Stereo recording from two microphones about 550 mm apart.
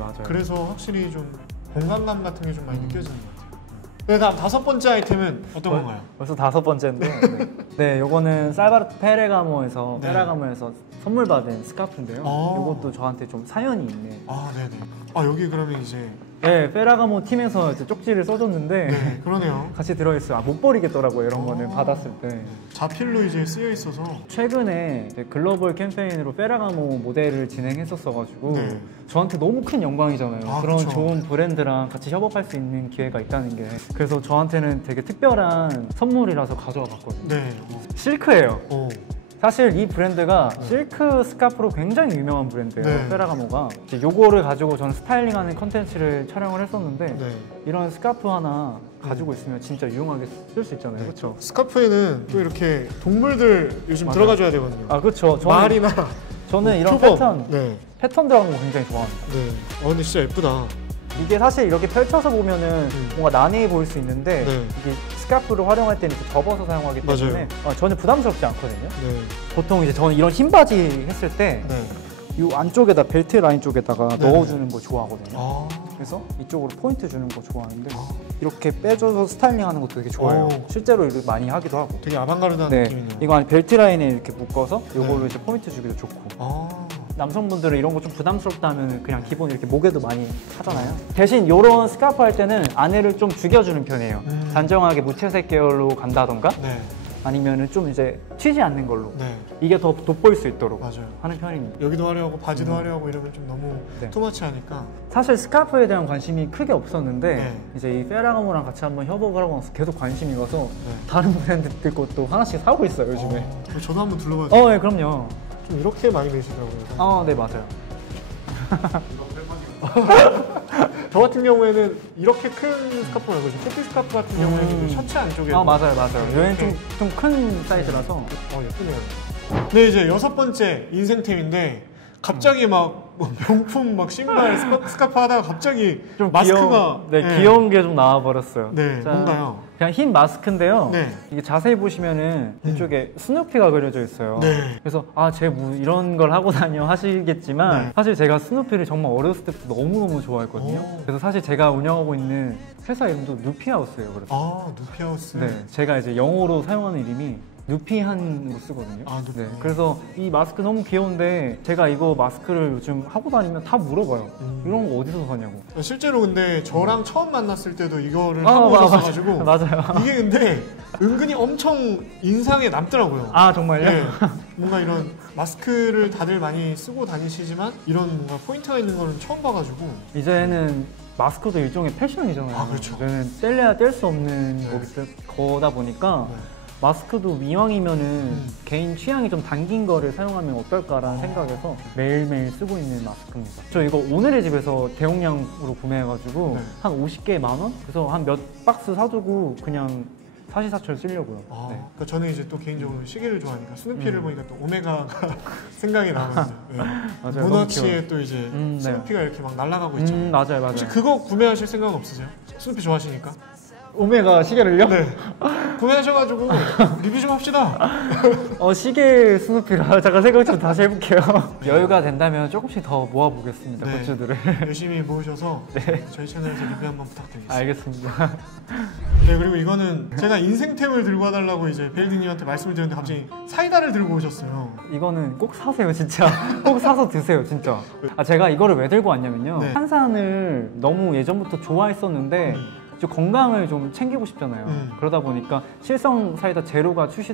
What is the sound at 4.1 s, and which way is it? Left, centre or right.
A man's voice, left.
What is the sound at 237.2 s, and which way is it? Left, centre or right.
Speech, right.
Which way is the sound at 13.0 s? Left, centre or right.
Right.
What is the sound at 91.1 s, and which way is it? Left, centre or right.
A woman's voice, right.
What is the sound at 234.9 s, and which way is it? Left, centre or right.
Speech, right.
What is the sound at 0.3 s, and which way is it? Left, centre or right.
A man's voice, left.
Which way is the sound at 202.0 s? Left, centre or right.
Left.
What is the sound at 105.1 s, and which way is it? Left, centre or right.
A woman's voice, right.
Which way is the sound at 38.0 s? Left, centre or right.
Right.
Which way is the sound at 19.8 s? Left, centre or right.
Right.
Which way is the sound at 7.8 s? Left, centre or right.
Right.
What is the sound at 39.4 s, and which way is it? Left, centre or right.
Speech, right.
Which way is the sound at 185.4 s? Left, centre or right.
Right.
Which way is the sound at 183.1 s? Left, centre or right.
Right.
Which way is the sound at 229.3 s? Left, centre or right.
Left.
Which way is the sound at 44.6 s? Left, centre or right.
Right.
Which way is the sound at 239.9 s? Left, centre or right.
Centre.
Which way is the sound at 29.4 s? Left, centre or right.
Centre.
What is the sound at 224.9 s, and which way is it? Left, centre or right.
A man's voice, left.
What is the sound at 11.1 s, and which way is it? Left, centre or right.
Speech, right.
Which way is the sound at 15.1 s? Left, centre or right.
Left.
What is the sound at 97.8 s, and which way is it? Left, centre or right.
Speech, right.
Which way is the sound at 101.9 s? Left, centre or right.
Left.